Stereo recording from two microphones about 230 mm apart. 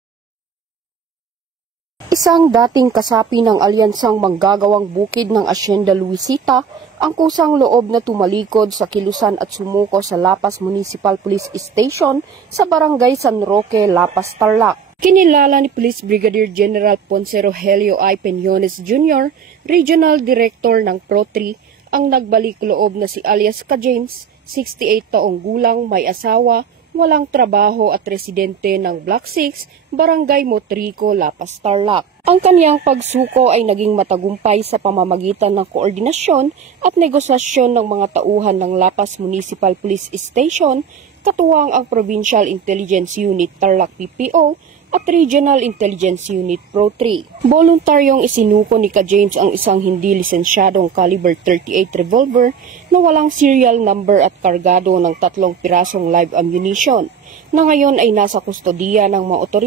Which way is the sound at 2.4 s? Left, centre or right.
Centre.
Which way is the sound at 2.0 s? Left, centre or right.
Centre.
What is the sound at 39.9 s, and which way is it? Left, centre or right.
Speech, right.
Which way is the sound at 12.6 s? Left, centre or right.
Centre.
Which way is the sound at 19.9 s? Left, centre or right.
Right.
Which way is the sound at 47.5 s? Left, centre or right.
Right.